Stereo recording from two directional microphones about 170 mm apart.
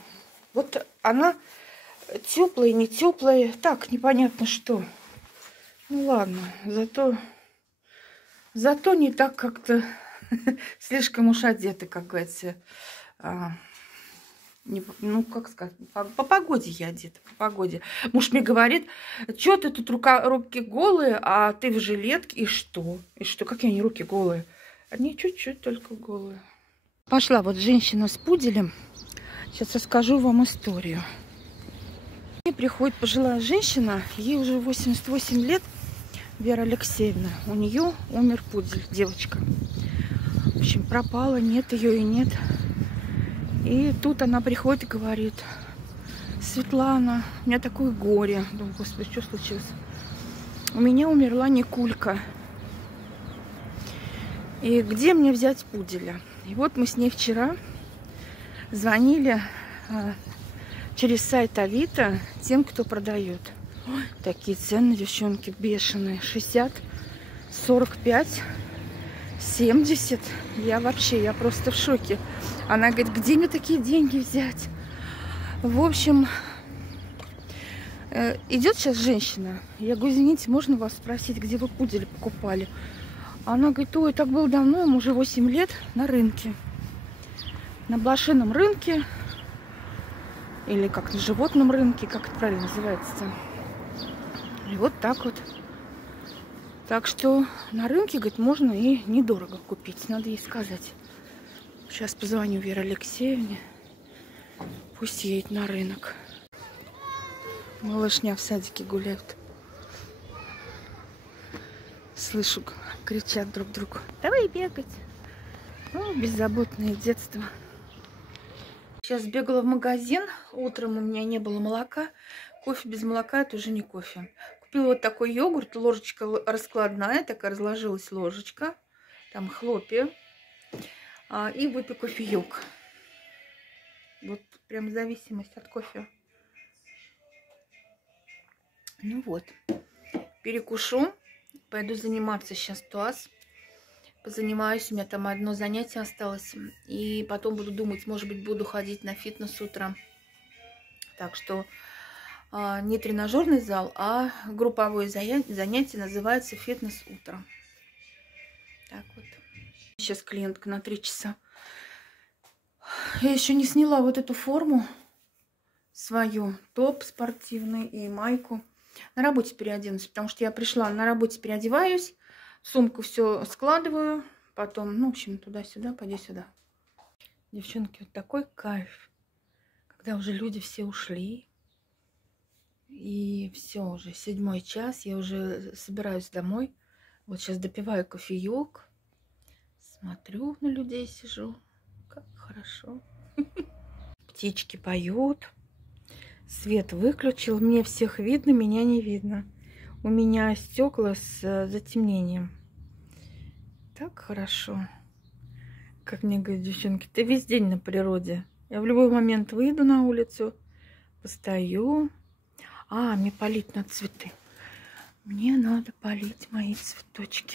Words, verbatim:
Вот она теплая, не теплая. Так, непонятно что. Ну ладно, зато, зато не так как-то слишком уж одеты, как говорится. А, не, ну, как сказать, по, по погоде я одета, по погоде. Муж мне говорит, что ты тут рука, руки голые, а ты в жилетке. И что? И что? Какие они руки голые? Они чуть-чуть только голые. Пошла вот женщина с пуделем. Сейчас расскажу вам историю. Мне приходит пожилая женщина, ей уже восемьдесят восемь лет, Вера Алексеевна. У нее умер пудель, девочка. В общем, пропала, нет ее и нет. И тут она приходит и говорит: Светлана, у меня такое горе. Думаю, господи, что случилось? У меня умерла Никулька. И где мне взять пуделя? И вот мы с ней вчера звонили а, через сайт Авито тем, кто продает. Ой, такие цены, девчонки, бешеные. шестьдесят, сорок пять, семьдесят. Я вообще, я просто в шоке. Она говорит, где мне такие деньги взять? В общем, э, идет сейчас женщина. Я говорю, извините, можно вас спросить, где вы пуделя покупали? Она говорит, ой, так было давно, ему уже восемь лет, на рынке. На блошином рынке. Или как на животном рынке, как это правильно называется-то. И вот так вот. Так что на рынке, говорит, можно и недорого купить. Надо ей сказать. Сейчас позвоню Вере Алексеевне. Пусть едет на рынок. Малышня в садике гуляют. Слышу, кричат друг другу. Давай бегать. Ну, беззаботное детство. Сейчас бегала в магазин. Утром у меня не было молока. Кофе без молока — это уже не кофе. Купила вот такой йогурт. Ложечка раскладная. Такая разложилась ложечка. Там хлопья. И выпью кофеек. Вот прям зависимость от кофе. Ну вот. Перекушу. Пойду заниматься сейчас туаз. Позанимаюсь. У меня там одно занятие осталось. И потом буду думать, может быть, буду ходить на фитнес с утра. Так что а, не тренажерный зал, а групповое занятие, называется фитнес утром. Так вот. Сейчас клиентка на три часа. Я еще не сняла вот эту форму свою. Топ спортивный и майку. На работе переоденусь, потому что я пришла на работе, переодеваюсь, сумку все складываю, потом, ну, в общем, туда-сюда, пойди сюда. Девчонки, вот такой кайф, когда уже люди все ушли, и все, уже седьмой час, я уже собираюсь домой. Вот сейчас допиваю кофеек, смотрю на людей, сижу, как хорошо. Птички поют. Свет выключил, мне всех видно, меня не видно. У меня стекла с затемнением. Так хорошо. Как мне говорят девчонки, ты весь день на природе. Я в любой момент выйду на улицу, постою. А, мне полить надо цветы. Мне надо полить мои цветочки.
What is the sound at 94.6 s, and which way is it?
Speech, 5° left (ahead or behind).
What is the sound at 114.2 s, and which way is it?
Speech, 5° left (ahead or behind).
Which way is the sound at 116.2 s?
5° left (ahead or behind).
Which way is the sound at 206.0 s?
10° left (ahead or behind).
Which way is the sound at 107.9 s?
30° left (ahead or behind).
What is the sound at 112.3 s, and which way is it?
Speech, 30° left (ahead or behind).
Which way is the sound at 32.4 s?
Centre (ahead or behind).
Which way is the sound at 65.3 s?
5° left (ahead or behind).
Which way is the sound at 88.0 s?
5° left (ahead or behind).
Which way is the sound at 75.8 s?
Centre (ahead or behind).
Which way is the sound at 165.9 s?
Centre (ahead or behind).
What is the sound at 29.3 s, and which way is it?
Speech, 25° left (ahead or behind).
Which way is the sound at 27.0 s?
5° left (ahead or behind).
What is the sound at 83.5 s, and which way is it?
Speech, 5° left (ahead or behind).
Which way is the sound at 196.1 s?
10° left (ahead or behind).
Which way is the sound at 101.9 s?
Centre (ahead or behind).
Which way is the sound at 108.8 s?
25° left (ahead or behind).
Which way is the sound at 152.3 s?
Centre (ahead or behind).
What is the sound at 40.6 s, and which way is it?
Speech, 5° left (ahead or behind).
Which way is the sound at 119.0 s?
5° left (ahead or behind).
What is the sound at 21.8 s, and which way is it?
Speech, 5° left (ahead or behind).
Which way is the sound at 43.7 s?
5° left (ahead or behind).